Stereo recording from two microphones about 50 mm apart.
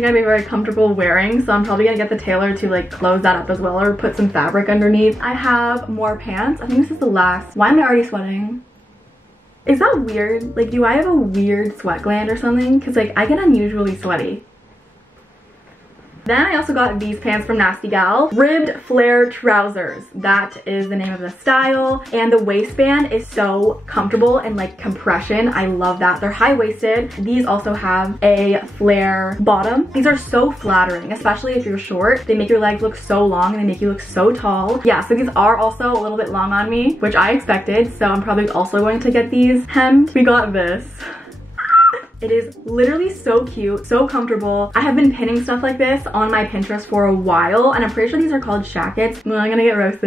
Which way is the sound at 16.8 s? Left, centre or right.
Centre.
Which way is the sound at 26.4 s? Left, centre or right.
Centre.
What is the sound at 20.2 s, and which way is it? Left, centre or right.
Speech, centre.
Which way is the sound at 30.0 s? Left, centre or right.
Right.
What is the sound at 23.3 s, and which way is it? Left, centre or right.
Speech, centre.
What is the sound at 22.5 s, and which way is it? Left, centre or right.
Speech, right.